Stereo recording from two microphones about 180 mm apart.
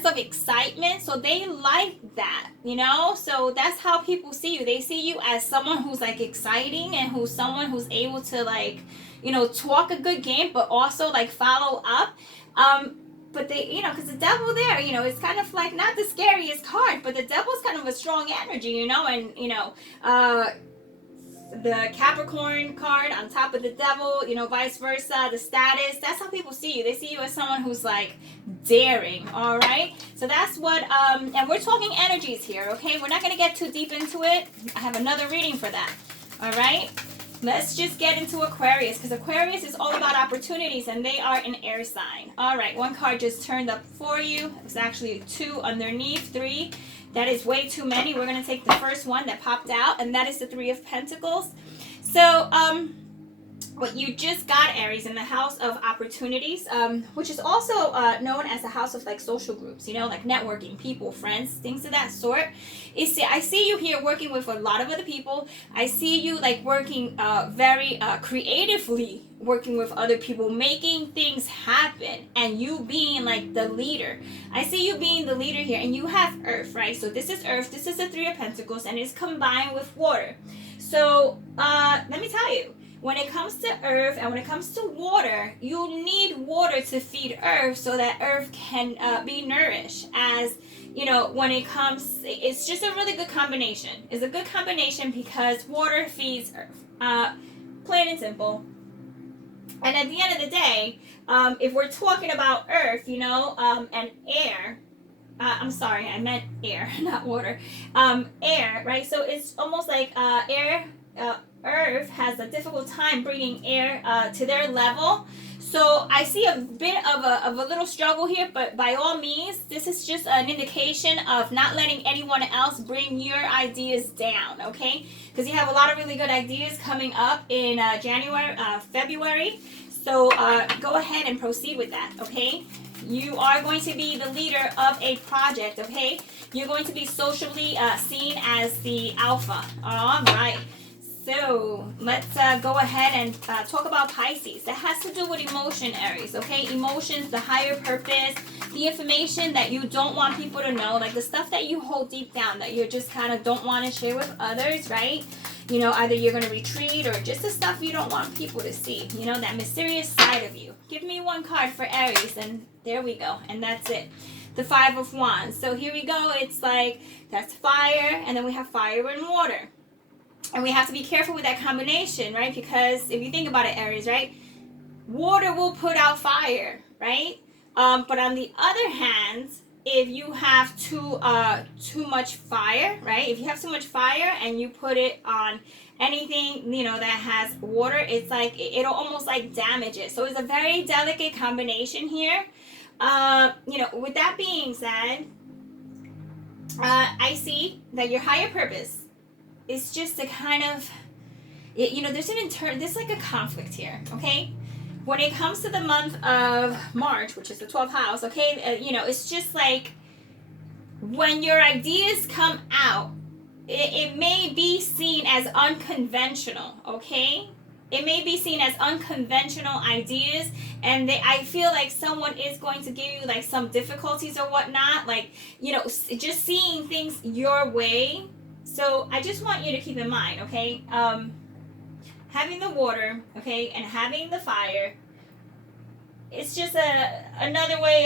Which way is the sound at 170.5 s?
35° right (ahead or behind).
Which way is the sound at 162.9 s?
30° right (ahead or behind).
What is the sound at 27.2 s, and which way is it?
A woman's voice, 30° right (ahead or behind).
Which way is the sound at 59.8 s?
25° right (ahead or behind).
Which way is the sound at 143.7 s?
30° right (ahead or behind).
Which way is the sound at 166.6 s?
30° right (ahead or behind).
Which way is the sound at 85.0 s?
35° right (ahead or behind).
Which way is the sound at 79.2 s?
35° right (ahead or behind).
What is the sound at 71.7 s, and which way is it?
A woman's voice, 30° right (ahead or behind).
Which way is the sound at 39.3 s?
30° right (ahead or behind).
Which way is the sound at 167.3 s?
30° right (ahead or behind).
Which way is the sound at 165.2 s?
30° right (ahead or behind).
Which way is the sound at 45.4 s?
30° right (ahead or behind).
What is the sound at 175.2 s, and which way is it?
A woman's voice, 35° right (ahead or behind).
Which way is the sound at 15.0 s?
25° right (ahead or behind).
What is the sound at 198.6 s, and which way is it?
A woman's voice, 35° right (ahead or behind).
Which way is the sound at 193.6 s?
35° right (ahead or behind).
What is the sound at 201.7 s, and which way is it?
A woman's voice, 30° right (ahead or behind).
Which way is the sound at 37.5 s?
30° right (ahead or behind).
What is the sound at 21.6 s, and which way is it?
A woman's voice, 30° right (ahead or behind).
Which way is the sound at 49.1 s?
30° right (ahead or behind).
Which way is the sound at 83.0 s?
35° right (ahead or behind).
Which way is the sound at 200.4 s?
35° right (ahead or behind).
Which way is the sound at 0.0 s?
30° right (ahead or behind).